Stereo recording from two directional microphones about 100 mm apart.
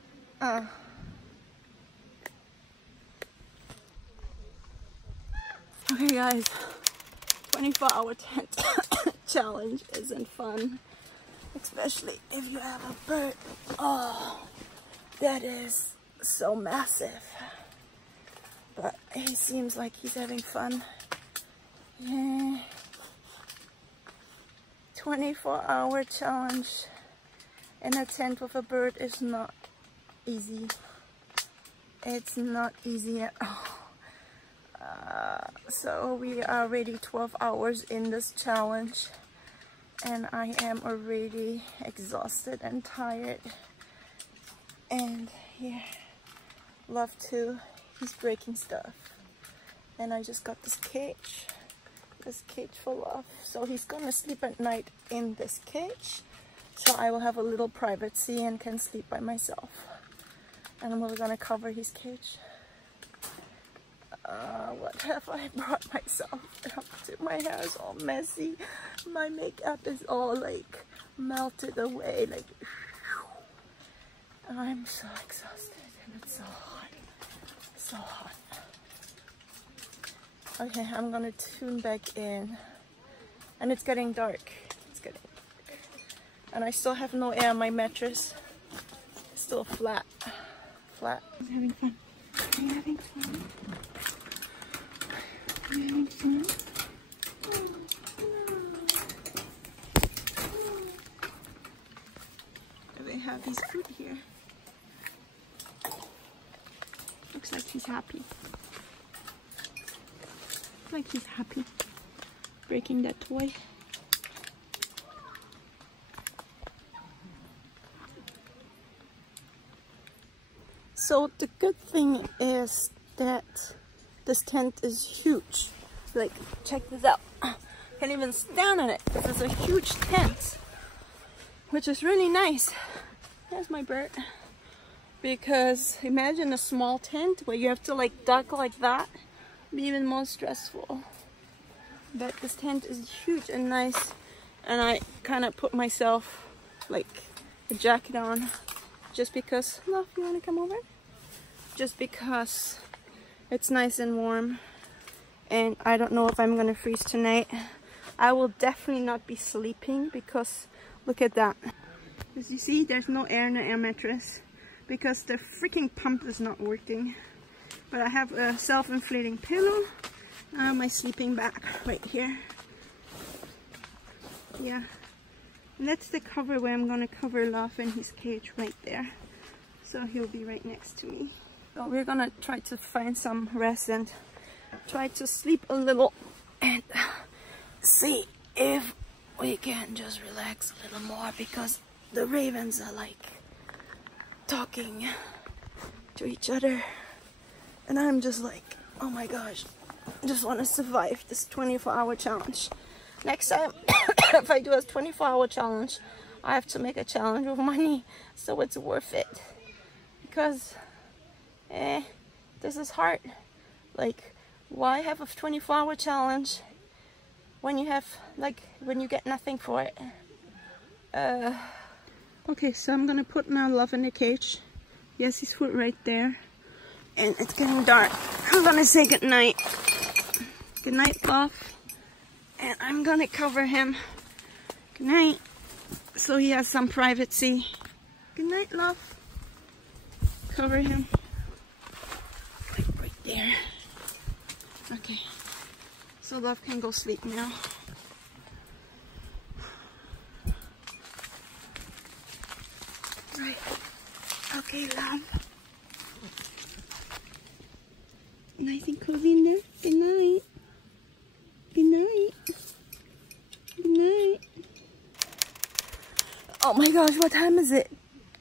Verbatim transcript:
Uh. Okay guys, twenty-four hour tent challenge isn't fun, especially if you have a bird. Oh, that is so massive. But he seems like he's having fun. Yeah. twenty-four hour challenge in a tent with a bird is not easy. It's not easy at all. Uh, so we are already twelve hours in this challenge and I am already exhausted and tired, and yeah, love to he's breaking stuff, and I just got this cage this cage full of, so he's gonna sleep at night in this cage, so I will have a little privacy and can sleep by myself, and we're gonna cover his cage. Uh, what have I brought myself up to? My hair is all messy. My makeup is all like melted away. Like, I'm so exhausted and it's so hot. So hot. Okay, I'm gonna tune back in. And it's getting dark. It's getting dark. And I still have no air on my mattress. It's still flat. Flat. I'm having fun. Are you having fun? Are you having fun? Oh, no. They have his food here. Looks like he's happy. Looks like he's happy. Breaking that toy. So the good thing is that this tent is huge. Like, check this out. I can't even stand on it. This is a huge tent, which is really nice. There's my bird. Because imagine a small tent where you have to like duck like that. It'd be even more stressful. But this tent is huge and nice. And I kind of put myself like a jacket on just because. Love, you want to come over? Just because it's nice and warm, and I don't know if I'm gonna freeze tonight. I will definitely not be sleeping because look at that. As you see, there's no air in the air mattress because the freaking pump is not working. But I have a self-inflating pillow, uh, my sleeping bag right here. Yeah, and that's the cover where I'm gonna cover Love in his cage right there, so he'll be right next to me. So we're gonna try to find some rest and try to sleep a little and see if we can just relax a little more, because the ravens are like talking to each other and I'm just like, oh my gosh, I just want to survive this twenty-four hour challenge. Next time if I do a twenty-four hour challenge, I have to make a challenge with money, so it's worth it, because Eh, this is hard. Like, why have a twenty-four hour challenge when you have, like, when you get nothing for it? Uh, okay, so I'm gonna put now Love in the cage. Yes, his foot right there. And it's getting dark. I'm gonna say goodnight. Good night, Love. And I'm gonna cover him. Good night. So he has some privacy. Good night, Love. Cover him. There. Okay, so Love can go sleep now. Right. Okay, Love. Nice and cozy in there. Good night. Good night. Good night. Oh my gosh, what time is it?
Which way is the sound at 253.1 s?
30° left (ahead or behind).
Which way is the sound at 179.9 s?
20° left (ahead or behind).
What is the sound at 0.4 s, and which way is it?
A woman's voice, 35° right (ahead or behind).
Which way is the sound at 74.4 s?
15° right (ahead or behind).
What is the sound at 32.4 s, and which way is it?
Speech, 10° right (ahead or behind).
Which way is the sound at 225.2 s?
20° left (ahead or behind).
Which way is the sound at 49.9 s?
30° right (ahead or behind).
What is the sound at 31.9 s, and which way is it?
Speech, 20° right (ahead or behind).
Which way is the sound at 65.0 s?
15° right (ahead or behind).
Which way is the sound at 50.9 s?
5° left (ahead or behind).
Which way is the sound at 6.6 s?
Centre (ahead or behind).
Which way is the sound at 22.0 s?
20° right (ahead or behind).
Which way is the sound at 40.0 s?
15° right (ahead or behind).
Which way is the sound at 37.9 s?
20° right (ahead or behind).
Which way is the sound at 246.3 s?
30° left (ahead or behind).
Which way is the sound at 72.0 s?
20° right (ahead or behind).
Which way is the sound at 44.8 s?
Centre (ahead or behind).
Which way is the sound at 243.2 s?
50° left (ahead or behind).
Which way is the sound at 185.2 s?
15° right (ahead or behind).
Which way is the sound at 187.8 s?
25° right (ahead or behind).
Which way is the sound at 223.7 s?
30° left (ahead or behind).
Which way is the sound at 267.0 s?
Centre (ahead or behind).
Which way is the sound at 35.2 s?
10° right (ahead or behind).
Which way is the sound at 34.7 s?
Centre (ahead or behind).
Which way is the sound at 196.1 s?
5° left (ahead or behind).